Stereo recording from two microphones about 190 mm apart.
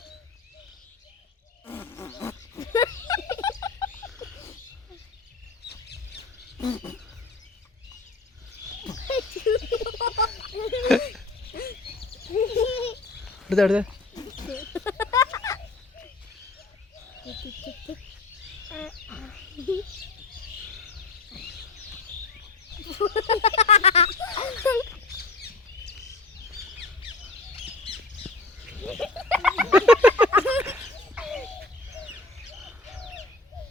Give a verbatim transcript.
എടുത്ത എടുത്ത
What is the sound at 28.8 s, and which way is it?
Fowl, 5° left (ahead or behind).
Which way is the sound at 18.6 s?
10° left (ahead or behind).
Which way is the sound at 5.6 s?
60° left (ahead or behind).